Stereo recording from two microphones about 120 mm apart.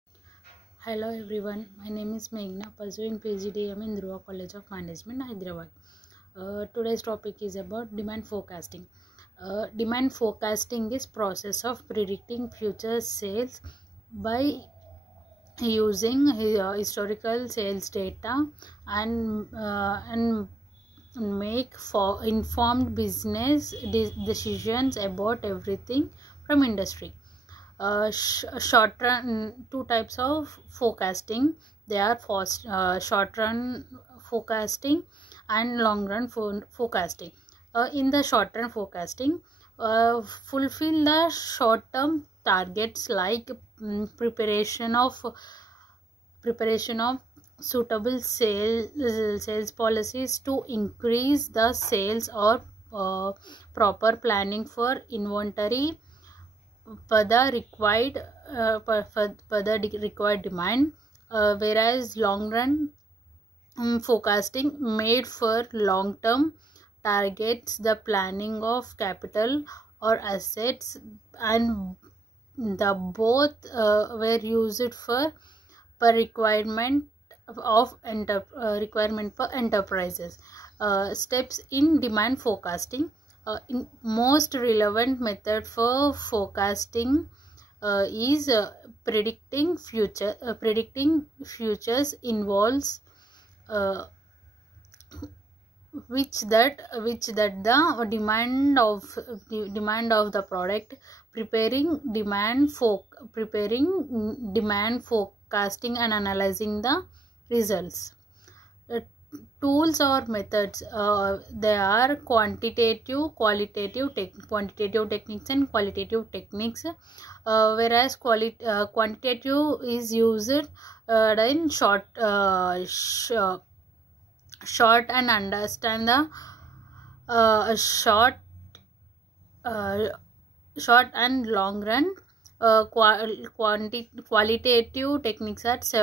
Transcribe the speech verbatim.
Hello everyone, my name is Meghna, pursuing P G D M in Dhruva College of Management, Hyderabad. Uh, today's topic is about demand forecasting. Uh, demand forecasting is process of predicting future sales by using uh, historical sales data and uh, and make for informed business de decisions about everything from industry. Uh, sh short run, two types of forecasting. They are fast, uh, short run forecasting and long run fo forecasting. Uh, in the short run forecasting, uh, fulfill the short term targets like um, preparation of preparation of suitable sales sales policies to increase the sales, or uh, proper planning for inventory for the required uh, for, for the required demand, uh, whereas long run um, forecasting made for long term targets the planning of capital or assets, and the both uh, were used for per requirement of enter uh, requirement for enterprises. Uh, steps in demand forecasting. Uh, in most relevant method for forecasting uh, is uh, predicting future uh, predicting futures involves uh, which that which that the demand of the demand of the product, preparing demand for preparing demand forecasting and analyzing the results. Uh, Tools or methods, uh, they are quantitative, qualitative, tech, quantitative techniques and qualitative techniques. Uh, whereas quali uh, quantitative is used uh, in short, uh, sh short and understand the uh, short, uh, short and long run. Uh, quali quanti qualitative techniques are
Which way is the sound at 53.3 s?
40° left (ahead or behind).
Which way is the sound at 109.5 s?
25° left (ahead or behind).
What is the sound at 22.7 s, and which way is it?
A woman's voice, 30° left (ahead or behind).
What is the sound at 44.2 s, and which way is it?
A woman's voice, 25° left (ahead or behind).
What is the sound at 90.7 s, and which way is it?
A woman's voice, 25° left (ahead or behind).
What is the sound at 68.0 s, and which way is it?
A woman's voice, 25° left (ahead or behind).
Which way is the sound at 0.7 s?
25° left (ahead or behind).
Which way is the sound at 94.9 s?
30° left (ahead or behind).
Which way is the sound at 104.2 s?
40° left (ahead or behind).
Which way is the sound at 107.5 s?
25° left (ahead or behind).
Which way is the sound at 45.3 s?
35° left (ahead or behind).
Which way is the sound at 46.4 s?
25° left (ahead or behind).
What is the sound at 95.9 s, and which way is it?
A woman's voice, 25° left (ahead or behind).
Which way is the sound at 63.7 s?
35° left (ahead or behind).